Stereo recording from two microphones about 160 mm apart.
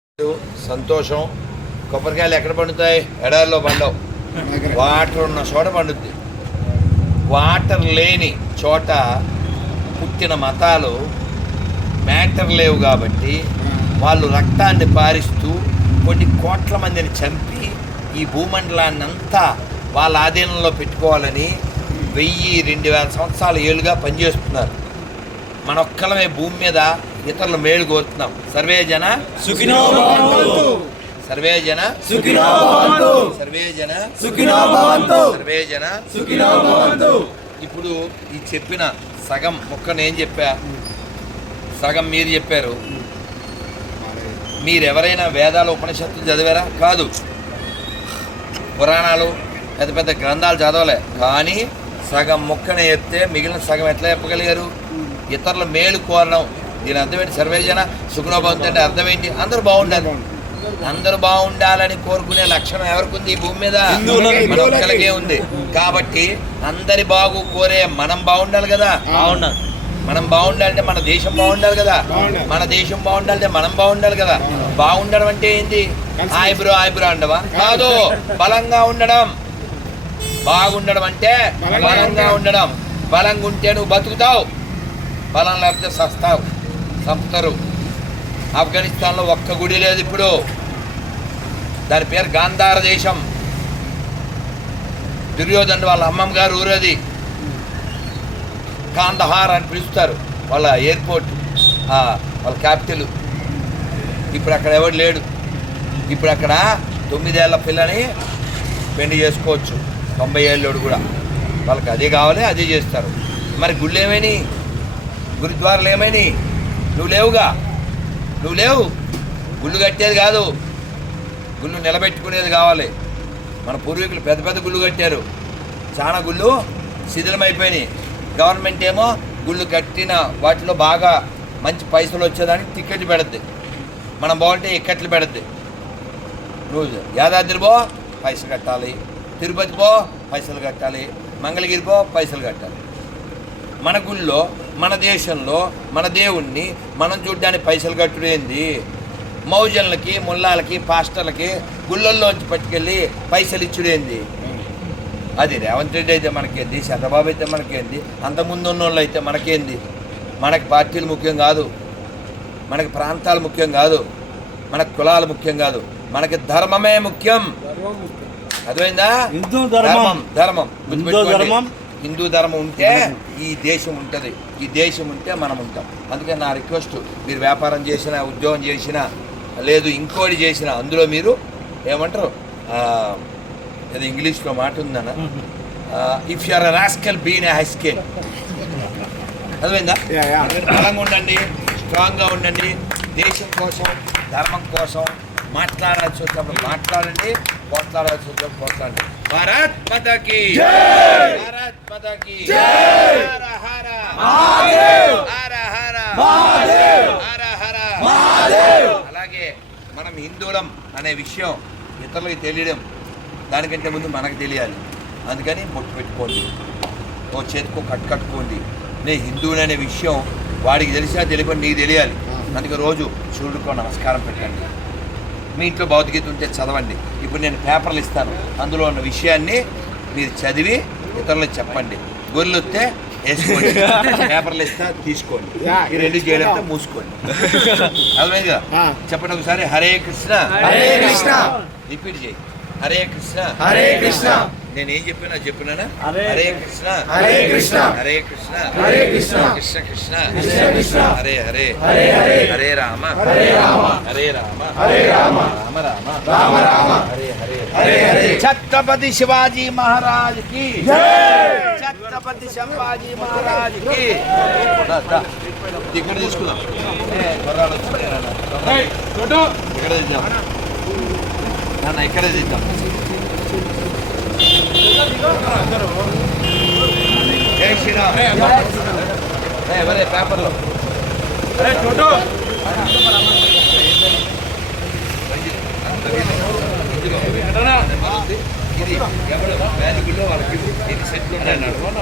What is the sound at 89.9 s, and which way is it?
Speech, centre (ahead or behind).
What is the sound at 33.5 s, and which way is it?
Speech, 60° right (ahead or behind).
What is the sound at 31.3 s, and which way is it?
Speech, 5° left (ahead or behind).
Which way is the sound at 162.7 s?
10° right (ahead or behind).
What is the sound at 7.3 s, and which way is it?
Speech, 5° right (ahead or behind).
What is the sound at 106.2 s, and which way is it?
A man's voice, 5° right (ahead or behind).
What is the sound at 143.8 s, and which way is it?
A man's voice, 10° right (ahead or behind).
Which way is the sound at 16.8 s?
5° left (ahead or behind).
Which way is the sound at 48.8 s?
5° left (ahead or behind).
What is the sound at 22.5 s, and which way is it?
Speech, centre (ahead or behind).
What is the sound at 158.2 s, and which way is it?
A man's voice, 10° right (ahead or behind).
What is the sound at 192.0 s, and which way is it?
Speech, 35° right (ahead or behind).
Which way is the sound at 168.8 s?
10° right (ahead or behind).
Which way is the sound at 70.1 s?
5° left (ahead or behind).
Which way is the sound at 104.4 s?
5° right (ahead or behind).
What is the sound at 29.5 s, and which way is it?
Speech, 50° left (ahead or behind).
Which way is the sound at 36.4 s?
90° right.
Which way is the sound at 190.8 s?
50° right (ahead or behind).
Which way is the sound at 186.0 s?
10° right (ahead or behind).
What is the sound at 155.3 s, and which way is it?
A man's voice, 5° right (ahead or behind).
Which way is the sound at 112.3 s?
5° right (ahead or behind).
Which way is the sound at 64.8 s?
Centre (ahead or behind).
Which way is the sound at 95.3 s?
Centre (ahead or behind).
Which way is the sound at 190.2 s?
40° left (ahead or behind).